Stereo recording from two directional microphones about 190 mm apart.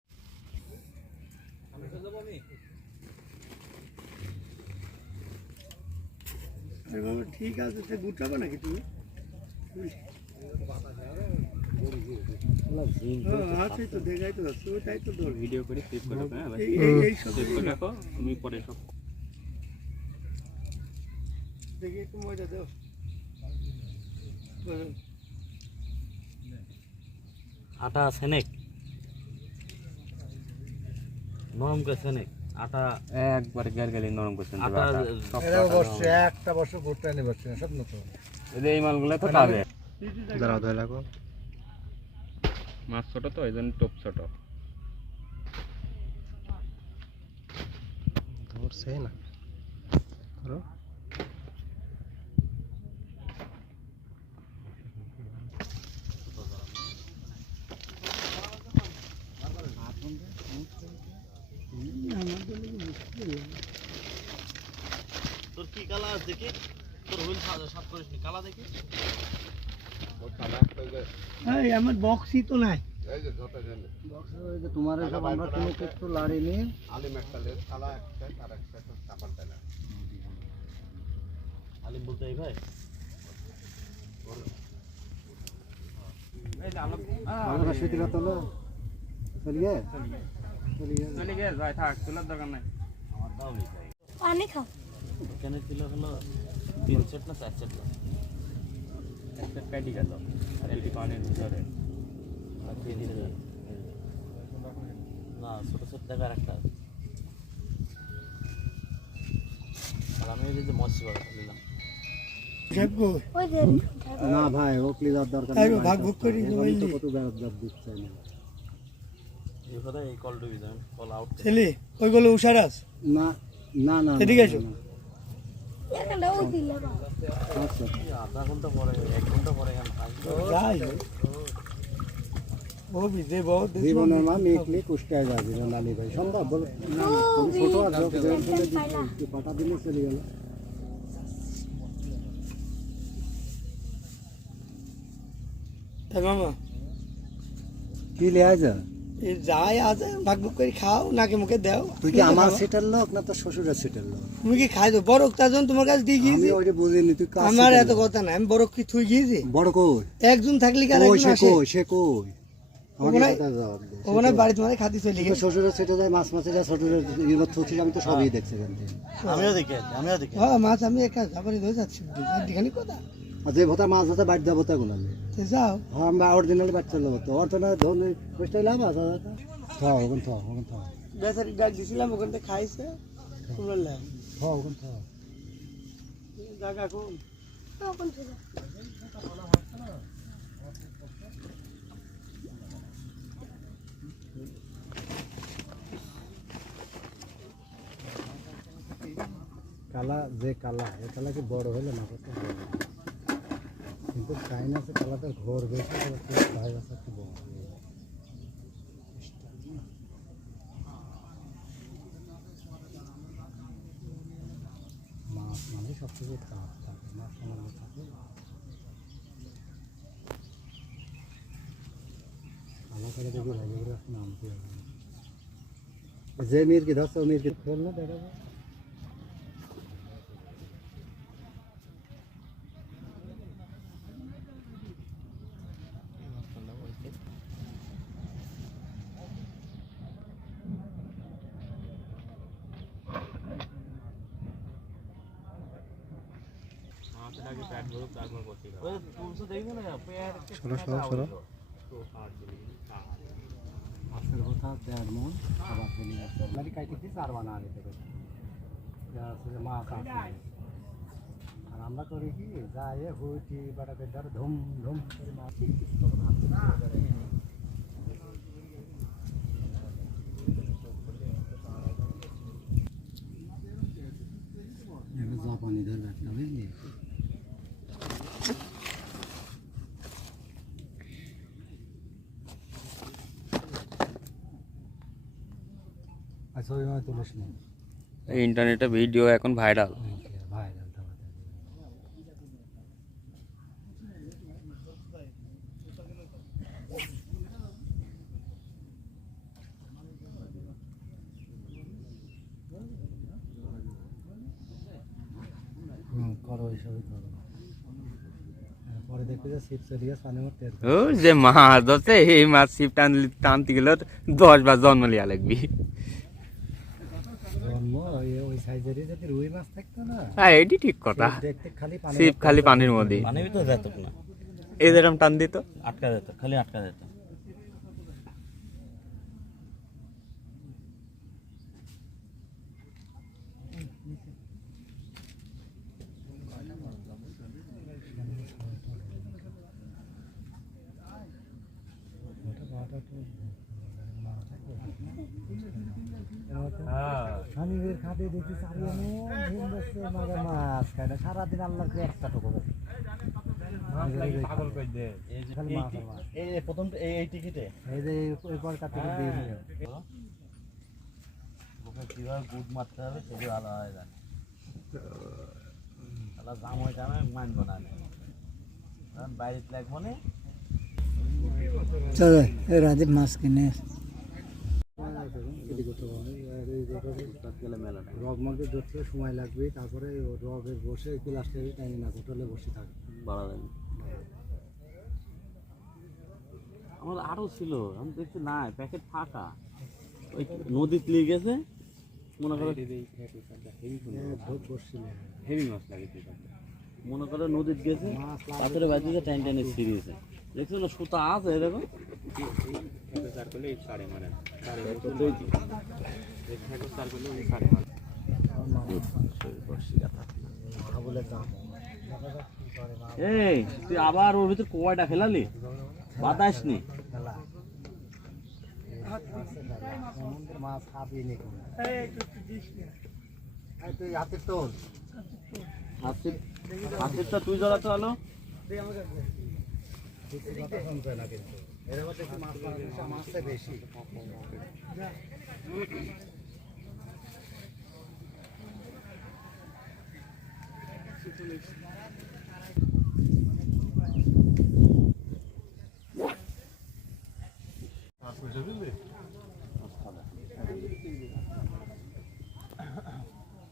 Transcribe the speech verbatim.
ঠিক আছে গুটাবো নাকি তুমি আছে তো দেখাই তো যাচ্ছে ওইটাই তো তোর ভিডিও করে সেভ করে রাখো হ্যাঁ এই সব সেভ করে রাখো তুমি পরে সব দেখি একটু মজা দাও আটা আছে নাকি নরম করছে নাকি আটা একবার গারগালি নরম করছেন আটা এর বর্ষে একটা বর্ষ করতে আনি বর্ষে সব নতুন এই মালগুলো তো খাবে দাঁড়াও ধরে লাগো মাছ ছোট তো এইজন্য টপ ছোট ধরছে না ধরো তোর কি কালা আছে দেখি তোর হুইল সাত করিস নি কালা দেখি ওই কালা তো এই আমার বক্সই তো নাই এই যে যত জানে বক্স ওই যে তোমার সব আমরা কিনে একটু লাড়ি নি আলিম একটা লে কালা একটা আর একটা তো চাপালটা না আলিম বলতে এই ভাই এই আলম আমরা সেদিরা তো না চলিয়ে চলিয়ে চলিয়ে যাই থাক তোলার দরকার নাই আমার দাও নি পানি খাও এখানে কিলো হলো তিন সেট না চার সেট একটা প্যাটি কাটো আর এলটি পানির ভিতরে আর দিয়ে দিলে না ছোট ছোট টাকা একটা আর আমি এই যে মস্তি বাগা দিলাম না ভাই ও ক্লিয়ার দরকার নাই ভাগ ভাগ করে ওই তো কত বেরত জব দিচ্ছে না এই কথা এই কল ডুবি যান কল আউট ছেলে ওইগুলো উশারাস না না না এদিকে আসো এখানে ওই দিলা আচ্ছা আধা ঘন্টা পরে এক ঘন্টা পরে গান যাই ও বিদে বহুত জীবনের মা মেকলে কুষ্টায় যাবে লালি ভাই সম্ভব বল না ছোট আর জব করে পাটা দিলে চলে গেল এ মামা কি লে আজা এই যাই আছে ভাগ ভাগ করে খাও নাকি মুখে দাও তুই কি আমার সেটার লোক না তো শ্বশুরের সেটার লোক তুমি কি খাই দাও বড় তাজন তোমার কাছে দিয়ে গিয়েছি আমি ওইটা বুঝিনি তুই কাজ আমার এত কথা না আমি বড় কি তুই গিয়েছি বড় কই একজন থাকলি কার একজন আসে কই সে কই আমাকে কথা দাও ওখানে বাড়ি তোমারে খাতি চলে গেছে শ্বশুরের সেটা যায় মাছ মাছে যা শ্বশুরের ইরত থুছিল আমি তো সবই দেখছি জানতে আমিও দেখি আমিও দেখি হ্যাঁ মাছ আমি একা যাবারই ধরে যাচ্ছি দেখানি কথা আজে ভোতা মাছ আছে বাড়ি যাব তা গুনালে তে যাও হ্যাঁ আমরা অরিজিনাল বাড়ি চলে তো অর তো না ধনে কষ্ট লাভ আছে থাও ওখান থাও ওখান থাও বেচারি ডাক দিছিলাম ওখানতে খাইছে তোমরা লে থাও ওখান থাও জায়গা কোন কোন ছিল কালা যে কালা এ কালা কি বড় হলো না কত কিন্তু চাইনা সে কালাটার ঘর বেশি তো ভাই আছে কি বড় মাছ মানে সবচেয়ে খারাপ থাকে মাছ মানে থাকে কালা কালা দেখি লাগে ওর নাম কি যে মির কি ধরছে মির কি ফেল না দেখা ষোলো ষোলো ষোলো মাছের কথা দেড় মন খাবার চলে যাচ্ছে মানে কাইতে চার বানা আনতে হবে মাছ আছে আর আমরা করি কি যায় হইটি বাটাকে ধর ধুম ধুম করে মাছ জাপানি ধরবে একটা বুঝলি আচ্ছা ওই মাছ তুলিস না এই ইন্টারনেটে ভিডিও এখন ভাইরাল ভাইরাল হুম করো এইসবই করো পরে দেখবে যে শিপ চলে গেছে পানি মধ্যে ও যে মাছ ধরছে এই মাছ শিপ টান টানতে গেলে দশ বার জন্ম লিয়া লাগবে ওই সাইজেরই যদি রুই মাছ থাকতো না হ্যাঁ এটি ঠিক কথা দেখতে খালি পানি শিপ খালি পানির মধ্যে পানির ভিতর যেত না এই যেরকম টান দিত আটকা যেত খালি আটকা যেত হানিবের খাতে দেখি মাছ খায় না সারাদিন আল্লাহকে একটা টুকু প্রথম এই টিকিটে এই যে এরপর কাটতে কিভাবে গুড মারতে হবে সেগুলো আলাদা হয়ে যায় আলাদা দাম হয়ে যাবে মানব না কারণ বাইরে লাগবো না চলো এই রাজীব মাছ কিনে রগ মাকে ধরতে সময় লাগবে তারপরে রগের বসে লাস্টে টাইম না হোটেলে বসে থাকে বাড়া যায় আমার আরও ছিল আমি দেখছি না প্যাকেট ফাঁকা ওই নদী ক্লিয়ে গেছে মনে করো হেভি মাছ লাগে মনে করো নদীত গেছে তারপরে বাজিকে টাইম টাইনে ছিঁড়িয়েছে দেখছো না সুতা আছে দেখো সাড়ে মানে এই তুই আবার ওর ভিতর কয়টা খেলালি বাতাস নি মাছ খাবি নি তুই হাতের তোল হাতের হাতেরটা তুই জ্বলাতে হলো এর মধ্যে মাছ মাছটা বেশি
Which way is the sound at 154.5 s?
35° left (ahead or behind).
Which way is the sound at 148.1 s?
35° right (ahead or behind).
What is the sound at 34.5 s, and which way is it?
Speech, 45° left (ahead or behind).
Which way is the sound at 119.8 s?
25° left (ahead or behind).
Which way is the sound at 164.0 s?
30° left (ahead or behind).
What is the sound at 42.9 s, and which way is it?
Speech, 30° right (ahead or behind).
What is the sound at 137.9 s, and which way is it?
Speech, 30° right (ahead or behind).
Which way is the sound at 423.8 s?
Centre (ahead or behind).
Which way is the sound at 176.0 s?
45° right (ahead or behind).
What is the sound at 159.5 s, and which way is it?
Speech, 30° right (ahead or behind).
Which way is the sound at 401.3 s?
25° left (ahead or behind).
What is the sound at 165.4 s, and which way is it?
Speech, 45° right (ahead or behind).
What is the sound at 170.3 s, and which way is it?
Speech, 30° left (ahead or behind).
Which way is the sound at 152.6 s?
40° right (ahead or behind).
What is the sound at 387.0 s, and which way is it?
Speech, 15° left (ahead or behind).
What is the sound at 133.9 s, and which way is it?
Speech, 40° right (ahead or behind).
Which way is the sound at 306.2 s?
10° right (ahead or behind).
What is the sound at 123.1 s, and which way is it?
Speech, 40° right (ahead or behind).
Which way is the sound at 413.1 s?
45° left (ahead or behind).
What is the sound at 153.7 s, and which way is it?
Speech, 65° right (ahead or behind).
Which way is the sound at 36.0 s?
55° right (ahead or behind).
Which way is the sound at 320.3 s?
10° left (ahead or behind).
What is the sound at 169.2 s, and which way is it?
Speech, 20° left (ahead or behind).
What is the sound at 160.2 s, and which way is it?
Speech, 35° left (ahead or behind).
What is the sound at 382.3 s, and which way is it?
Speech, 25° right (ahead or behind).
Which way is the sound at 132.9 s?
35° left (ahead or behind).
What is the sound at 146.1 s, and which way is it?
Speech, 30° left (ahead or behind).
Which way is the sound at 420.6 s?
Centre (ahead or behind).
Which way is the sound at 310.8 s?
Centre (ahead or behind).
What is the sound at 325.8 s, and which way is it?
Speech, 55° left (ahead or behind).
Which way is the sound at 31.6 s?
40° left (ahead or behind).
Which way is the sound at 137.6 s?
45° right (ahead or behind).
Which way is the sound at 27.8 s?
35° left (ahead or behind).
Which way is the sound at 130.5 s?
40° left (ahead or behind).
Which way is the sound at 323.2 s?
60° left (ahead or behind).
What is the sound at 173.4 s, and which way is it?
Speech, 45° right (ahead or behind).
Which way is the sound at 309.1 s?
35° right (ahead or behind).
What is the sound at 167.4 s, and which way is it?
Speech, 25° right (ahead or behind).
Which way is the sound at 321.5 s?
60° right (ahead or behind).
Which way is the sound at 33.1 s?
30° right (ahead or behind).